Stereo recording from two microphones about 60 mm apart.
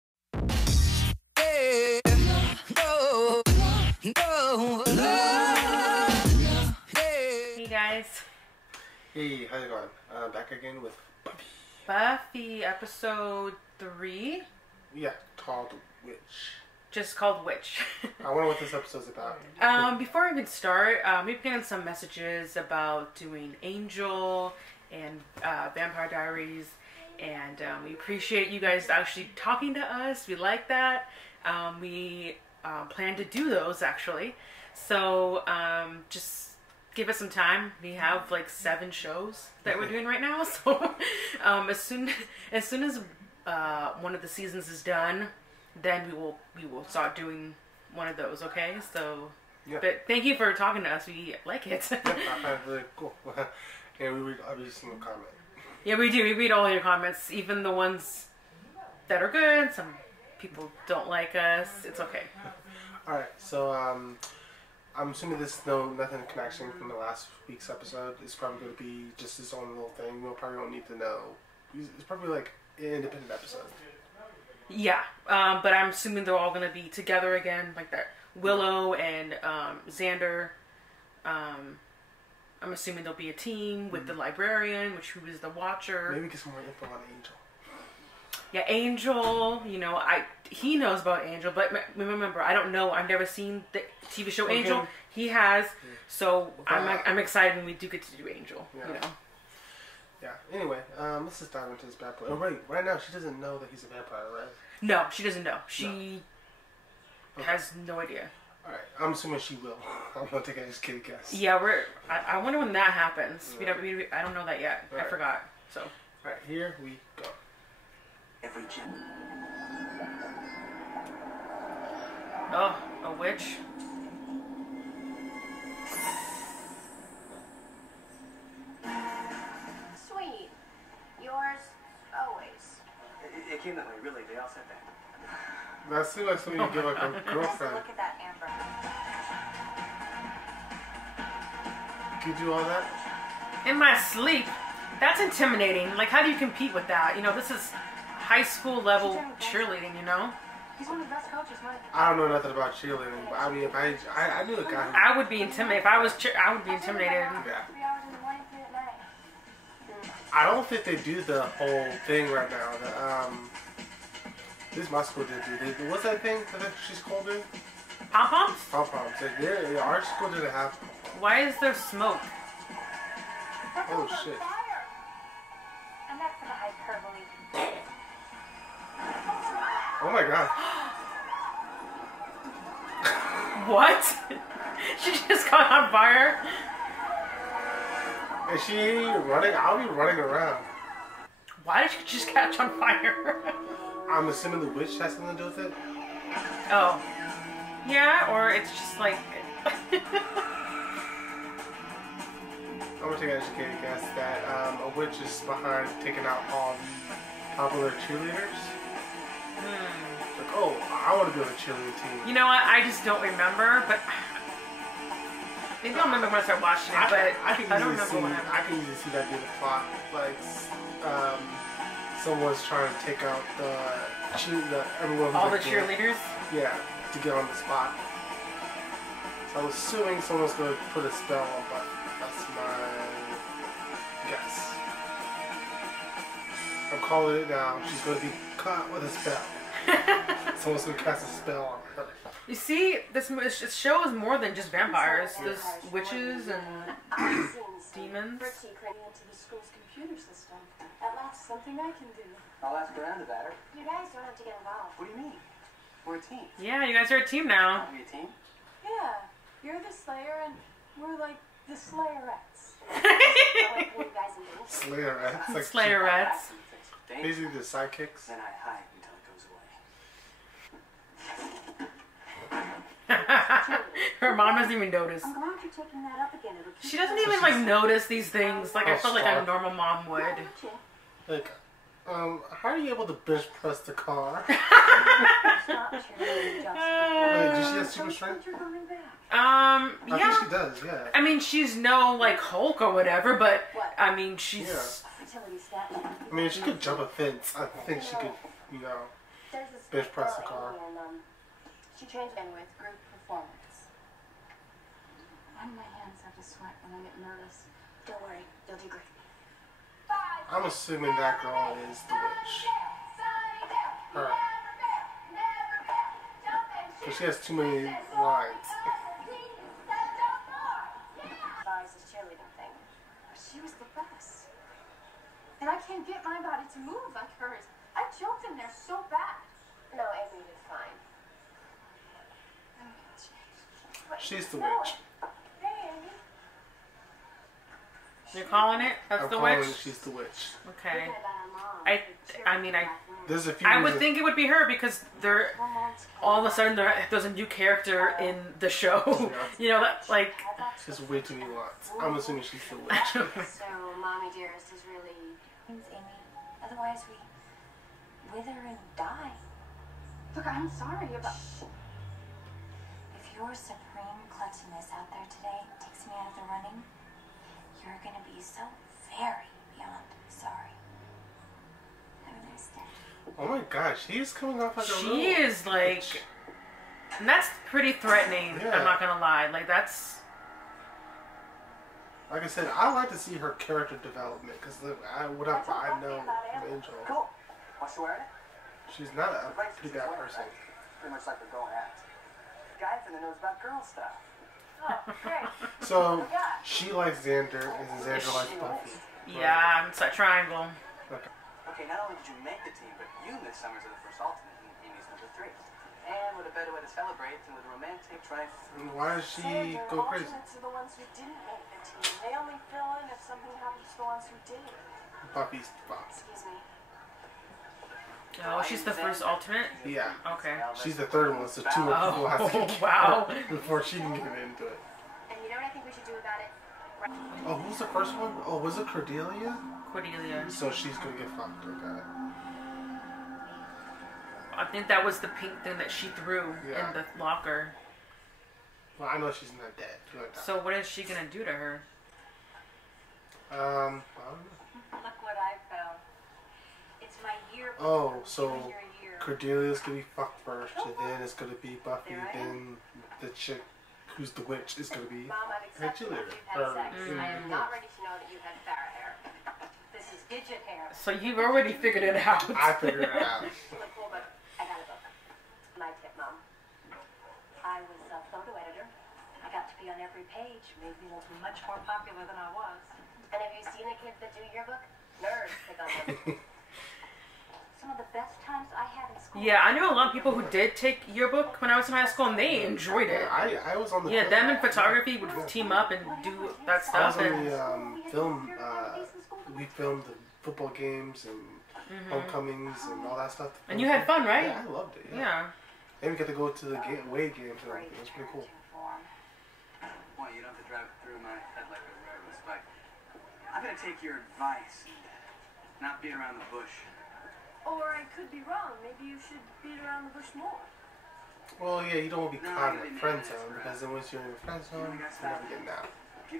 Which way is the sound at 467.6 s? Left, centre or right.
Centre.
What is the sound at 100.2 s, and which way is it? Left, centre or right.
Speech, centre.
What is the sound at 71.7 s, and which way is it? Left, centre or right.
Speech, centre.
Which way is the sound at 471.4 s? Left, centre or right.
Centre.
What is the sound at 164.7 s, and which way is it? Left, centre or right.
Speech, centre.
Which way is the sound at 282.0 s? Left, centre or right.
Centre.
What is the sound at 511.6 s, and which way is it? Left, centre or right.
A man's voice, centre.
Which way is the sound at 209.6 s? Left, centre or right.
Centre.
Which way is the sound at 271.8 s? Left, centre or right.
Centre.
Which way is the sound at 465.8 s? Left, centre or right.
Centre.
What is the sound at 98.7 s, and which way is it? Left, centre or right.
Speech, centre.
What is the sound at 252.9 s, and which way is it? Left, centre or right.
Speech, centre.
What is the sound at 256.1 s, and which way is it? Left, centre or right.
Speech, centre.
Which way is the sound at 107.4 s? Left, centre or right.
Centre.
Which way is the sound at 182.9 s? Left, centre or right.
Centre.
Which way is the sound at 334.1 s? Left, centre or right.
Centre.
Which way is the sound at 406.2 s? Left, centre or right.
Centre.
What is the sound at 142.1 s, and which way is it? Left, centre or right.
Speech, centre.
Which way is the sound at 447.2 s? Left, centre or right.
Centre.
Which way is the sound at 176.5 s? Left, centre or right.
Centre.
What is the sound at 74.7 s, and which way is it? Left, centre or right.
Speech, centre.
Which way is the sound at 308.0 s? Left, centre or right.
Centre.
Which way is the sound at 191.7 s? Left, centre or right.
Centre.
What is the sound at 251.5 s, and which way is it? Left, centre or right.
A woman's voice, centre.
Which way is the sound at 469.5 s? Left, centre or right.
Centre.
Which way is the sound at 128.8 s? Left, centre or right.
Centre.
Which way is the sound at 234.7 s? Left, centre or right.
Centre.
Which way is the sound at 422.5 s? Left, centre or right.
Centre.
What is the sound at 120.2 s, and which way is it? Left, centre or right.
Train, centre.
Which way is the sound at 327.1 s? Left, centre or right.
Centre.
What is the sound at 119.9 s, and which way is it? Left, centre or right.
Music, centre.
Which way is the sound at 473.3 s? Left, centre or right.
Centre.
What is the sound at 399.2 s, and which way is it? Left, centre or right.
Speech, centre.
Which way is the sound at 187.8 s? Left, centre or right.
Centre.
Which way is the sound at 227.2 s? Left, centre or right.
Centre.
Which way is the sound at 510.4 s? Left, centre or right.
Centre.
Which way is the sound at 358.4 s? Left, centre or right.
Centre.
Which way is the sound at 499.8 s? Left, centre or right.
Centre.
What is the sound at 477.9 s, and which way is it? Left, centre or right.
A woman's voice, centre.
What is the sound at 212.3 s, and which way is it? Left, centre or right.
Speech, centre.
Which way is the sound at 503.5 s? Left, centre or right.
Centre.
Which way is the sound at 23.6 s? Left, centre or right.
Centre.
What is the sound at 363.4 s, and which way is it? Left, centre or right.
Speech, centre.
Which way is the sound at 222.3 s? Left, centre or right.
Centre.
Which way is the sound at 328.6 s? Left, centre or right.
Centre.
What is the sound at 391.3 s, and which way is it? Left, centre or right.
Speech, left.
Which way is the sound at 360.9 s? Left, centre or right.
Centre.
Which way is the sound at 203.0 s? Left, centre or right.
Centre.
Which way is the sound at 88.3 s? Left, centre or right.
Centre.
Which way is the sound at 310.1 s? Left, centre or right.
Centre.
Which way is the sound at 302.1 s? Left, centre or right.
Centre.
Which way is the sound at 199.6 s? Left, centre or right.
Centre.